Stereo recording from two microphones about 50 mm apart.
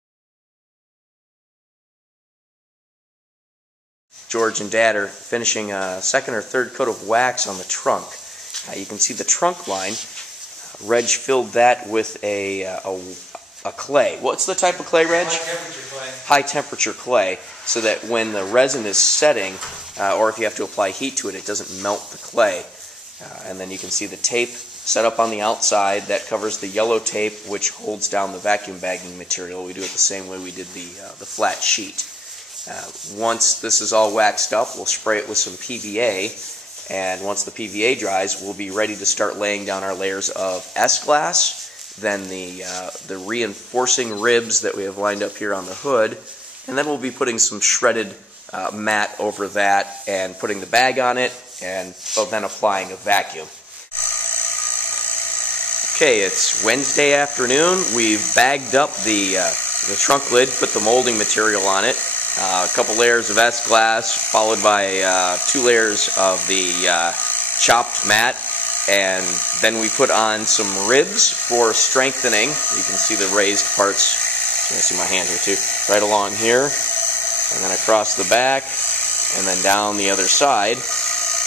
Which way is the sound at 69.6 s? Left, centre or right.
Left.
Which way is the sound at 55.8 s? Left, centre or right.
Left.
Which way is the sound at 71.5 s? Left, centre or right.
Left.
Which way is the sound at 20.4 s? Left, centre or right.
Centre.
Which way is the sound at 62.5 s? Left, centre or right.
Left.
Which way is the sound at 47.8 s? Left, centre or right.
Left.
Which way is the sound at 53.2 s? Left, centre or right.
Left.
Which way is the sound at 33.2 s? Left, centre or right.
Centre.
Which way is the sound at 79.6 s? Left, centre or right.
Left.